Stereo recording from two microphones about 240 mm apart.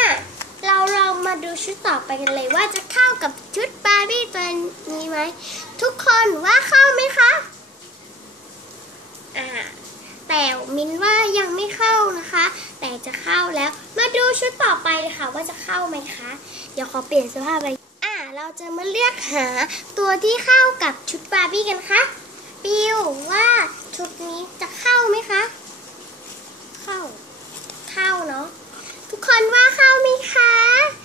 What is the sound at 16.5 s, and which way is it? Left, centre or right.
A child's voice, centre.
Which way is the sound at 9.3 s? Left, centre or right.
Right.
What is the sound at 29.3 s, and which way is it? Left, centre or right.
A child's voice, centre.